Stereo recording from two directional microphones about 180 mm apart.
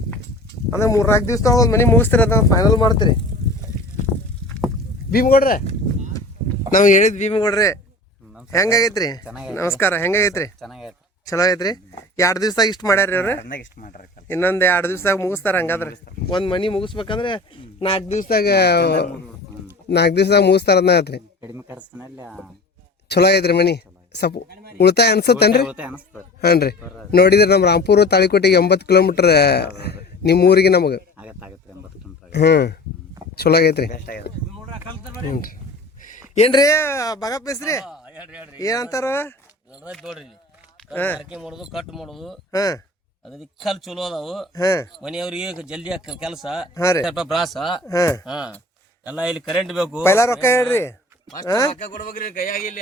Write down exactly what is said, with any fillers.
ಅಂದ್ರೆ ಮೂರ್ನಾಲ್ಕು ದಿವಸ ಒಂದು ಮನೆ ಮುಗಿಸ್ತೀರ ಅಂತ ಫೈನಲ್ ಮಾಡ್ತೀರಿ. ಭೀಮಗೌಡ್ರೆ ನಾವು ಹೇಳಿದ್ ಭೀಮಗೌಡ್ರೆ ಹೆಂಗಾಗೈತ್ರಿ? ನಮಸ್ಕಾರ. ಹೆಂಗಾಗೈತ್ರಿ? ಚಲೋ ಐತ್ರಿ. ಎರಡ್ ದಿವ್ಸದಾಗ ಇಷ್ಟ ಮಾಡ್ಯಾರ ಅವ್ರ, ಇನ್ನೊಂದ್ ಎರಡ್ ದಿವ್ಸದಾಗ ಮುಗಿಸ್ತಾರ. ಹಂಗಾದ್ರೆ ಒಂದ್ ಮನಿ ಮುಗಿಸ್ಬೇಕಂದ್ರೆ ನಾಲ್ಕು ದಿವ್ಸದಾಗ ನಾಲ್ಕು ದಿವ್ಸದಾಗ ಮುಗಿಸ್ತಾರ ಅನ್ನತ್ರಿ. ಚಲೋ ಐತ್ರಿ ಮನಿ. ಸ್ವಲ್ಪ ಉಳಿತಾಯ ಅನ್ಸತ್ತೇನ್ರಿ? ಹಾನ್ರಿ. ನೋಡಿದ್ರೆ ನಮ್ ರಾಂಪುರ ತಾಳಿಕೋಟೆಗೆ ಎಂಬತ್ತು ಕಿಲೋಮೀಟರ್ ನಿಮ್ ಊರಿಗೆ ನಮಗ. ಹ್ಮ್ ಚಲೋ ಆಗೈತ್ರಿ. ಏನ್ರಿ ಬಗಪ್ಪಸ್ರಿ ಏನಂತಾರ? ಕಟ್ ಮಾಡೋದು ಕಲ್ ಚಲೋ ಅದಾವು. ಮನೆಯವ್ರಿಗೆ ಜಲ್ದಿ ಕೆಲಸ ಬ್ರಾಸ ಎಲ್ಲ ಇಲ್ಲಿ ಕರೆಂಟ್ ಬೇಕು. ಪೈಲಾ ರೊಕ್ಕ ಹೇಳ್ರಿ. ಕೊಡ್ಬೇಕ್ರಿ ಕೈಯಾಗಿ.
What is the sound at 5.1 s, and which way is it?
Speech, 55° left (ahead or behind).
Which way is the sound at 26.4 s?
60° left (ahead or behind).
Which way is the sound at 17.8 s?
30° left (ahead or behind).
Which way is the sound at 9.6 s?
15° left (ahead or behind).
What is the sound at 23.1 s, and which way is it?
A man's voice, 65° left (ahead or behind).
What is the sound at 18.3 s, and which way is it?
A man's voice, 60° left (ahead or behind).